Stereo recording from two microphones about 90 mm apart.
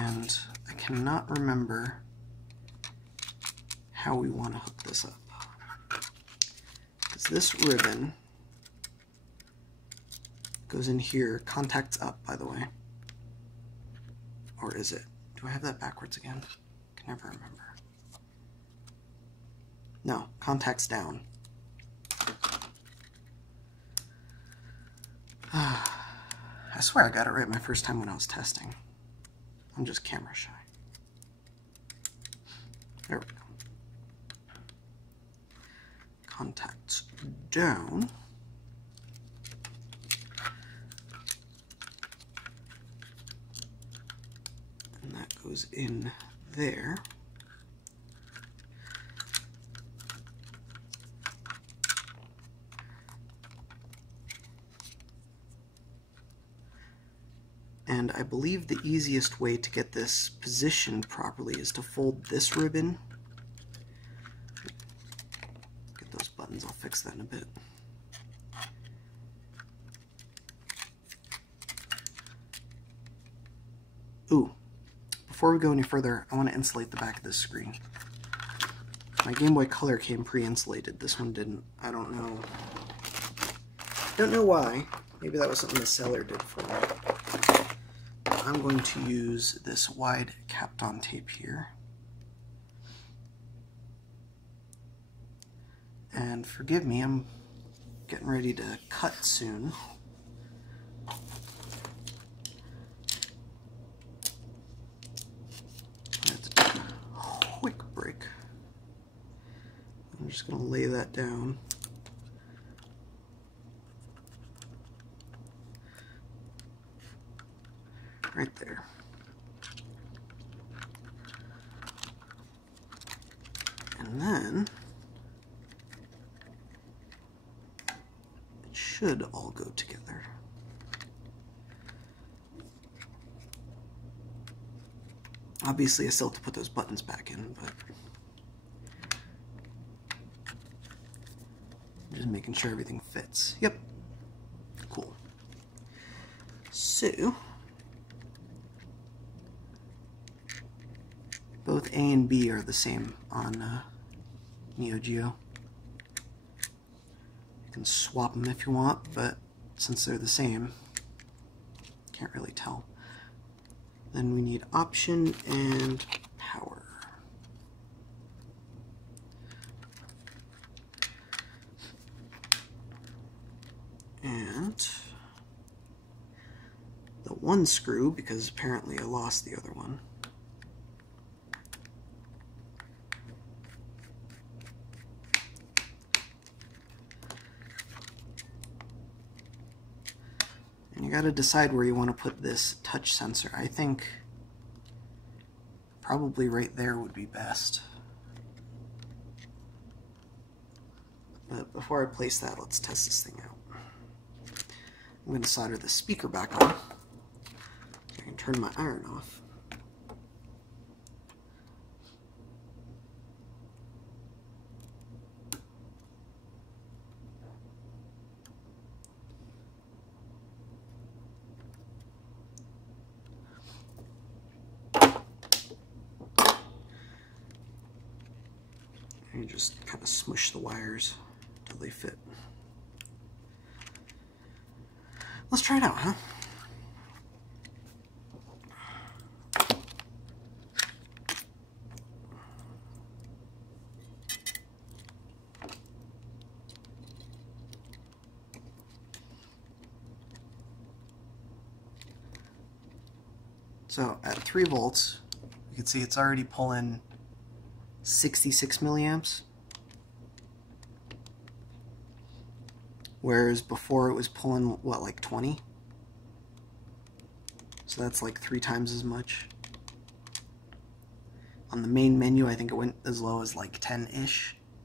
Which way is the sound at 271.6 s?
40° left (ahead or behind).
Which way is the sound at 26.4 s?
40° left (ahead or behind).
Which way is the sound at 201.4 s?
50° left (ahead or behind).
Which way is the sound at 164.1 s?
60° left (ahead or behind).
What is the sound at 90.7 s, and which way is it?
Speech, 55° left (ahead or behind).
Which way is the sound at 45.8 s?
25° left (ahead or behind).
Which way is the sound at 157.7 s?
45° left (ahead or behind).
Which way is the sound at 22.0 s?
90° right.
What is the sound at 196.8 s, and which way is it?
Speech, 35° left (ahead or behind).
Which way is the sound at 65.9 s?
35° left (ahead or behind).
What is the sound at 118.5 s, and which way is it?
Speech, 35° left (ahead or behind).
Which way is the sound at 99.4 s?
40° left (ahead or behind).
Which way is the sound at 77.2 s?
55° left (ahead or behind).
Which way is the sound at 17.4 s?
35° left (ahead or behind).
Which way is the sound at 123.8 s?
30° left (ahead or behind).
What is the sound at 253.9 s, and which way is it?
Speech, 40° left (ahead or behind).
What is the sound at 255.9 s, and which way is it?
Speech, 35° left (ahead or behind).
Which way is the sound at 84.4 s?
35° left (ahead or behind).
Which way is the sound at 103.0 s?
55° left (ahead or behind).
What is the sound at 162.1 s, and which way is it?
Speech, 40° left (ahead or behind).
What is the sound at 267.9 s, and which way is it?
Speech, 40° left (ahead or behind).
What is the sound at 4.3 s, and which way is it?
Speech, 40° left (ahead or behind).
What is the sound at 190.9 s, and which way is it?
Speech, 40° left (ahead or behind).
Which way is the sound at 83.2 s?
10° left (ahead or behind).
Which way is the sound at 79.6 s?
40° left (ahead or behind).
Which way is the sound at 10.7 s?
35° left (ahead or behind).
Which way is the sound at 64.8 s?
35° left (ahead or behind).